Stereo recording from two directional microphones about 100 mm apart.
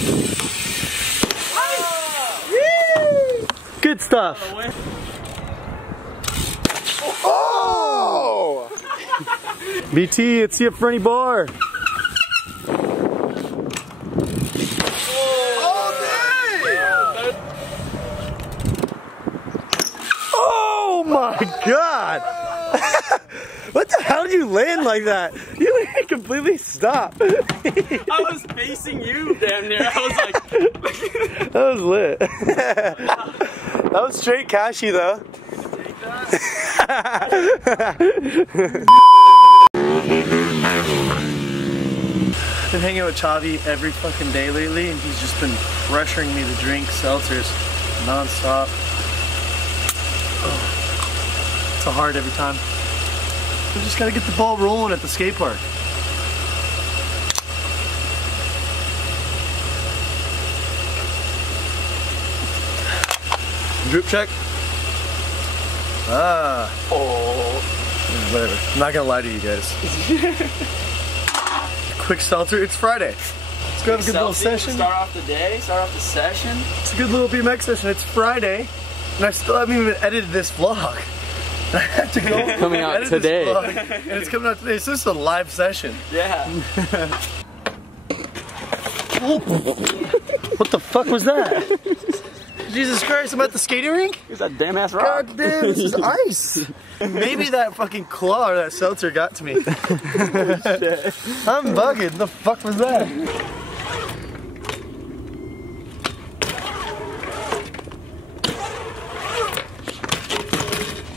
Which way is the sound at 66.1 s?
10° left (ahead or behind).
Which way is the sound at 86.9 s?
30° left (ahead or behind).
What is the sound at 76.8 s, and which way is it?
Speech, 25° right (ahead or behind).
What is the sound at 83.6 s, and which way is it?
Speech, 20° left (ahead or behind).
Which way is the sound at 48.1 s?
15° left (ahead or behind).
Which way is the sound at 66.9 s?
25° left (ahead or behind).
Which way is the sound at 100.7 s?
45° right (ahead or behind).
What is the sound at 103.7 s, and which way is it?
Zipper, 20° left (ahead or behind).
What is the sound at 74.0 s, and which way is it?
Speech, 25° left (ahead or behind).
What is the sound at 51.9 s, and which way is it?
Speech, 15° left (ahead or behind).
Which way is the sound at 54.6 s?
5° left (ahead or behind).